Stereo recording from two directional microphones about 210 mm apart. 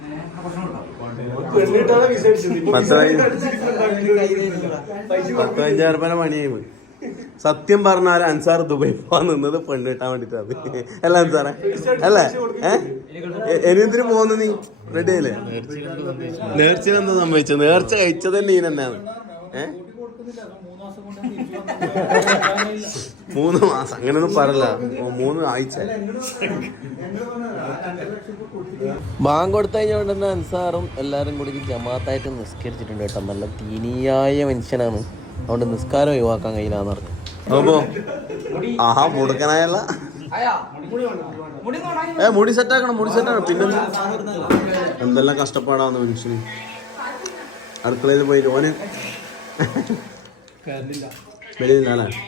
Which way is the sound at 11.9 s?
10° right (ahead or behind).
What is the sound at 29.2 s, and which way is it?
Speech, centre (ahead or behind).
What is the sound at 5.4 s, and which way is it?
A man's voice, 10° right (ahead or behind).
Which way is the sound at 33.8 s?
Centre (ahead or behind).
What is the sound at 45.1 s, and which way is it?
A man's voice, 15° left (ahead or behind).